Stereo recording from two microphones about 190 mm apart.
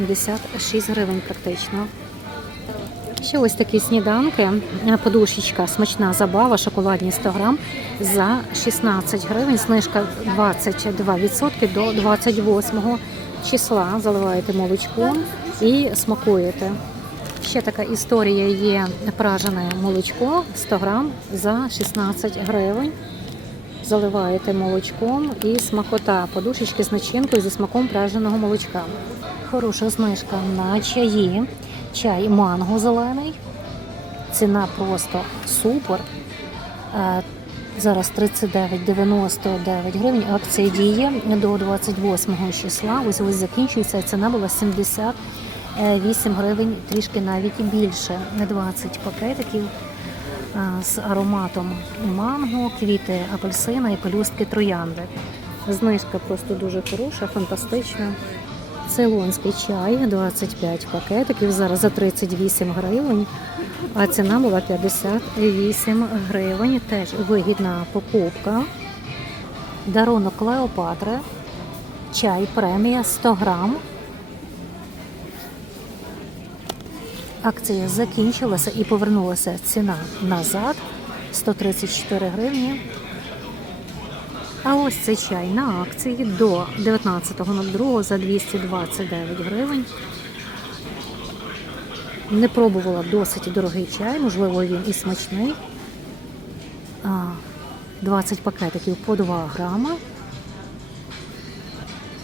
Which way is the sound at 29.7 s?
20° right (ahead or behind).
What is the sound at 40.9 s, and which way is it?
Speech, 20° right (ahead or behind).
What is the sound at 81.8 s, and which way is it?
Speech, 15° right (ahead or behind).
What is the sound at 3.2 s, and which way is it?
A woman's voice, 20° right (ahead or behind).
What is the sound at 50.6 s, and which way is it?
Speech, 10° right (ahead or behind).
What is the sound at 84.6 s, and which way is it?
Speech, 15° right (ahead or behind).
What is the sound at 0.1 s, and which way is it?
Speech, 20° right (ahead or behind).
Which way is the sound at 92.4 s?
15° right (ahead or behind).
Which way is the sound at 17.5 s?
20° right (ahead or behind).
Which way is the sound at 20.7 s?
20° right (ahead or behind).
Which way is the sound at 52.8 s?
15° right (ahead or behind).